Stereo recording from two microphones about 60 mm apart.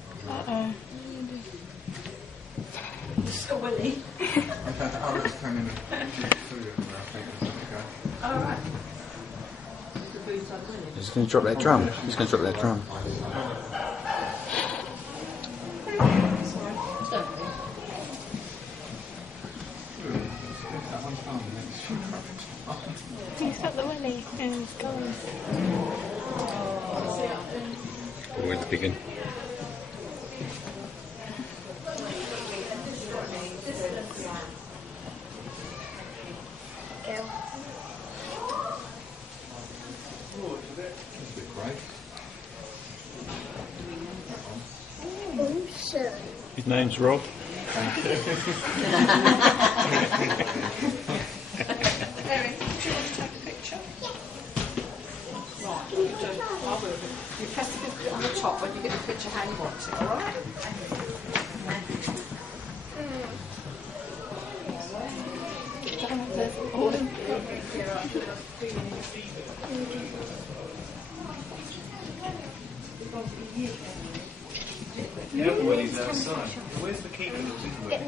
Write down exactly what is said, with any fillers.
Uh-oh. You're so willy. I was coming to food and I think it's okay. Alright. He's going to drop that drum. He's going to drop that drum. He's got the willy and he's gone. Always digging. His name's Rob. Thank you. Eric, do you want to take a picture? Yeah. Right, you do. I will. You press the bit on the top when you get the picture how you want it, alright? Yeah, when he's outside. Where's the key?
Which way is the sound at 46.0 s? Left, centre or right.
Centre.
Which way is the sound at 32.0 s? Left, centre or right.
Centre.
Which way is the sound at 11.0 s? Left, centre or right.
Centre.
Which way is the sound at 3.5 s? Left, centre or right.
Centre.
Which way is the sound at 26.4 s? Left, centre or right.
Centre.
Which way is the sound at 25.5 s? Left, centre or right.
Centre.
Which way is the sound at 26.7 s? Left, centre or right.
Right.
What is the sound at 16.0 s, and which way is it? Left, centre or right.
Music, centre.